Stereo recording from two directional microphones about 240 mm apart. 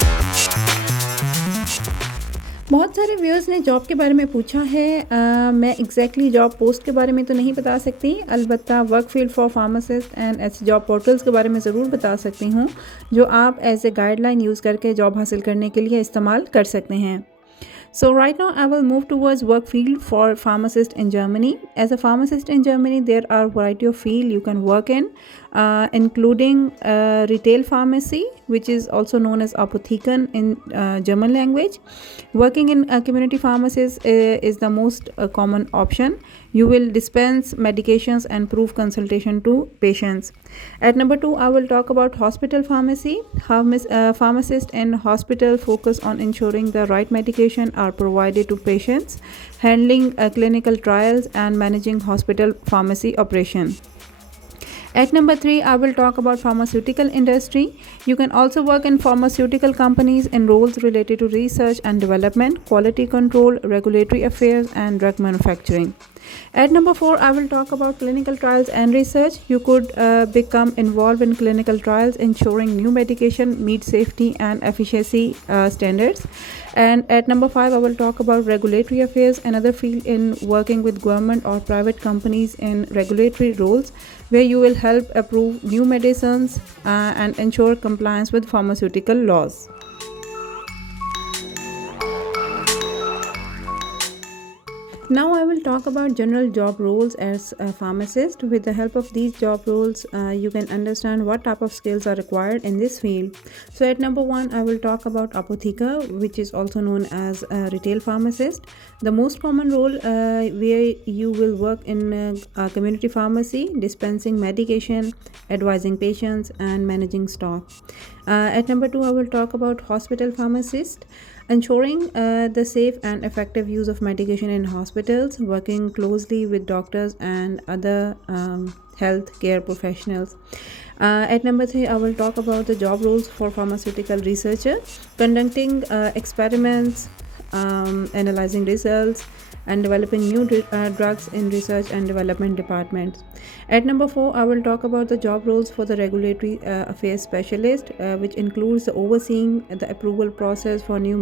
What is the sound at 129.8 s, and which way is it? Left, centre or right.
Speech, right.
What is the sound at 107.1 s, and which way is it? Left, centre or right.
Speech, right.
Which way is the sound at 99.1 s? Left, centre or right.
Right.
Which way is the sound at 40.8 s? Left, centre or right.
Right.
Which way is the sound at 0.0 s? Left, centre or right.
Centre.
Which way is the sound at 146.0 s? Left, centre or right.
Right.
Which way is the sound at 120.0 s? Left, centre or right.
Right.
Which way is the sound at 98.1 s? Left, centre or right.
Right.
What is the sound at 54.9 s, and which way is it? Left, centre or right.
Speech, right.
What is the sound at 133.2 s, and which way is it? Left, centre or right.
Speech, right.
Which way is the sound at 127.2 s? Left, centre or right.
Right.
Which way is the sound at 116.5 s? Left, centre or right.
Right.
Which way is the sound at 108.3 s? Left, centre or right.
Right.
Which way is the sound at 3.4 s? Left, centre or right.
Right.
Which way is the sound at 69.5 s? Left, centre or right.
Right.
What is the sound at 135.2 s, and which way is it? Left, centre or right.
Speech, right.